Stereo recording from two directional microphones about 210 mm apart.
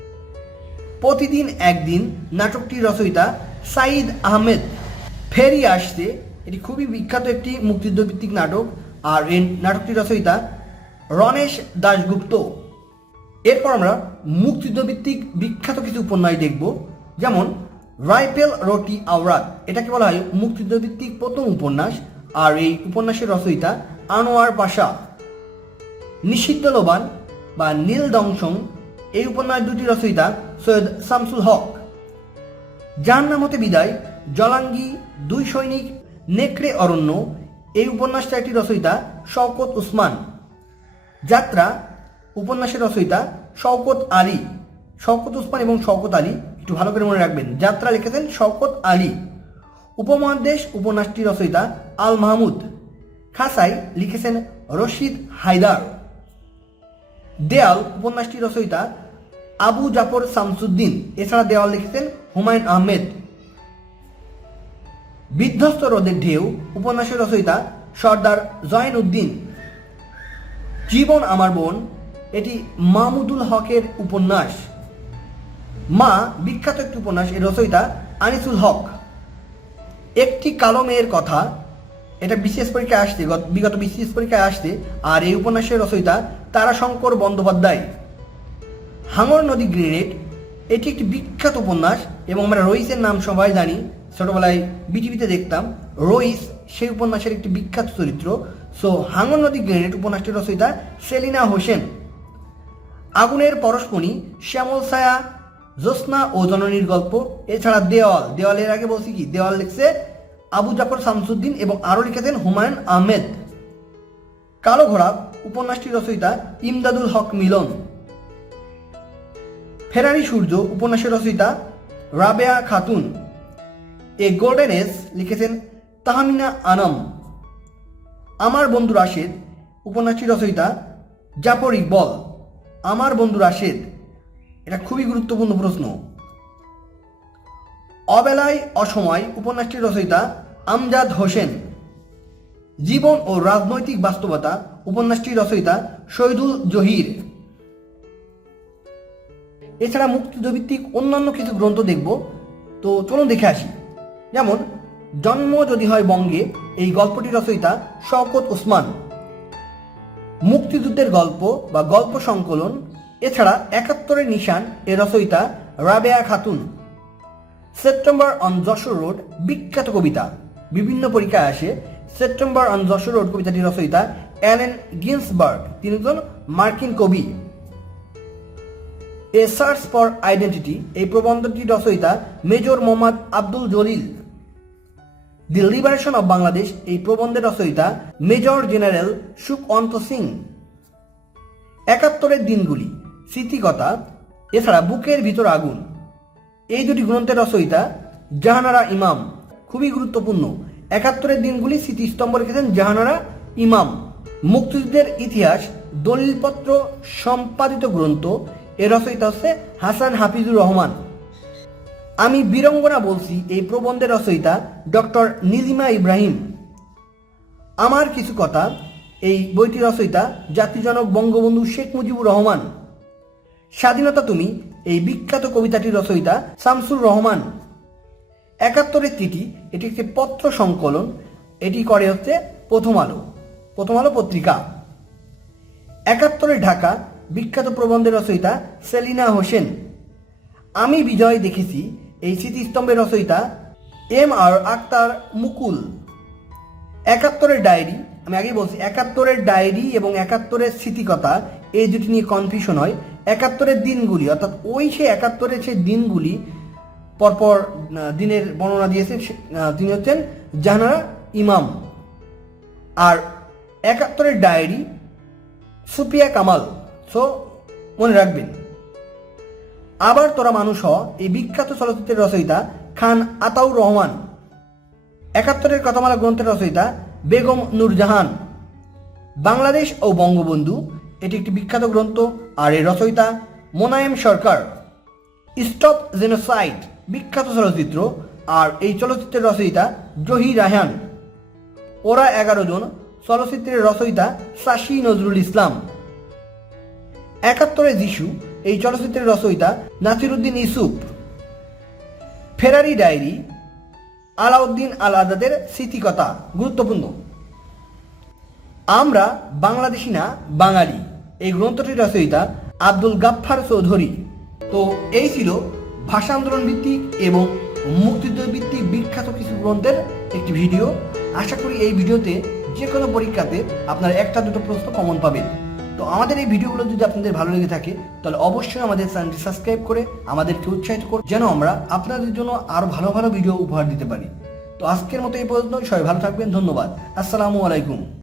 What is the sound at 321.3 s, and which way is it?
Speech, centre (ahead or behind).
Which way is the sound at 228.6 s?
10° right (ahead or behind).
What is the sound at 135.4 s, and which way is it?
A man's voice, centre (ahead or behind).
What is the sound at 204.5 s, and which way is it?
Speech, 10° right (ahead or behind).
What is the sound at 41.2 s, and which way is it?
A man's voice, 10° right (ahead or behind).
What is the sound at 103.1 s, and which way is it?
A woman's voice, 5° right (ahead or behind).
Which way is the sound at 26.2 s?
10° right (ahead or behind).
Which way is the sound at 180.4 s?
10° right (ahead or behind).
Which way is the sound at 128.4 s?
Centre (ahead or behind).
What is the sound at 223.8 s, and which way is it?
Speech, 10° right (ahead or behind).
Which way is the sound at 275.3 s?
5° right (ahead or behind).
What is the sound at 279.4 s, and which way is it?
Speech, 5° right (ahead or behind).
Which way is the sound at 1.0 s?
5° right (ahead or behind).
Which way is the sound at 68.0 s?
10° right (ahead or behind).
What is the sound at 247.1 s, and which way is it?
Speech, 10° right (ahead or behind).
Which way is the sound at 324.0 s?
Centre (ahead or behind).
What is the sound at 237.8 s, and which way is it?
Speech, centre (ahead or behind).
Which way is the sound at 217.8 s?
15° right (ahead or behind).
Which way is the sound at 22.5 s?
5° right (ahead or behind).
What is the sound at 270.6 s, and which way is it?
A man's voice, 10° right (ahead or behind).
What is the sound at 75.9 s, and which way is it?
A man's voice, 10° right (ahead or behind).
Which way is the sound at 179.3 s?
10° right (ahead or behind).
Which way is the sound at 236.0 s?
10° right (ahead or behind).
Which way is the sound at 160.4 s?
10° right (ahead or behind).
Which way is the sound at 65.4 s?
10° right (ahead or behind).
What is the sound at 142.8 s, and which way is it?
A man's voice, centre (ahead or behind).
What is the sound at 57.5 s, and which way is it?
A man's voice, 10° right (ahead or behind).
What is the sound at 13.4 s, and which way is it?
A man's voice, 5° right (ahead or behind).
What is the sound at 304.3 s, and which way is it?
A man's voice, 5° right (ahead or behind).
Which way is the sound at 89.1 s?
Centre (ahead or behind).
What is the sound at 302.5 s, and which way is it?
A man's voice, 5° right (ahead or behind).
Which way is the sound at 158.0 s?
15° right (ahead or behind).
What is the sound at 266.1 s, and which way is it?
Speech, 10° right (ahead or behind).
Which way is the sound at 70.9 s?
10° right (ahead or behind).